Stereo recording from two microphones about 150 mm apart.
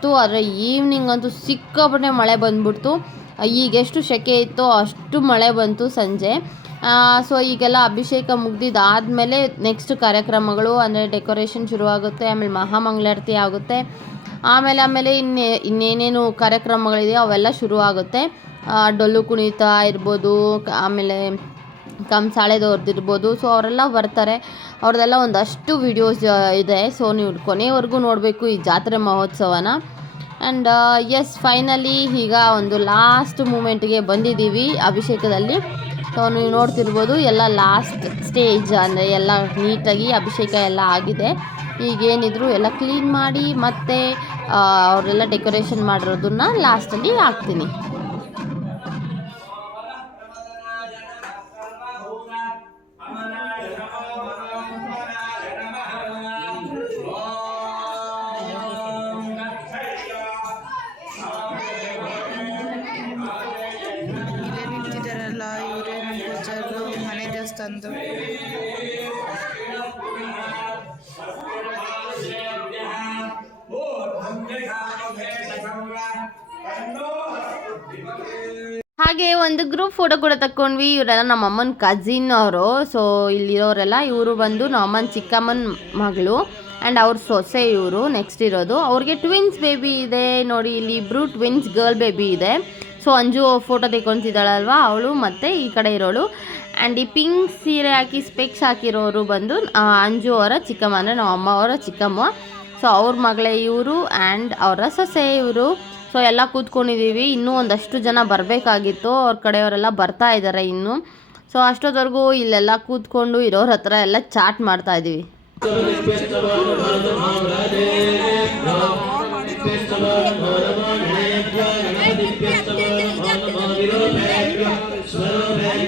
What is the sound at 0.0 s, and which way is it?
A woman's voice, 25° left (ahead or behind).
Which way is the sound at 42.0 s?
25° left (ahead or behind).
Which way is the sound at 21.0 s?
25° left (ahead or behind).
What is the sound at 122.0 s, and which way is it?
Music, 65° left (ahead or behind).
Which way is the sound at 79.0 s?
15° left (ahead or behind).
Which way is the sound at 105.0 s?
20° left (ahead or behind).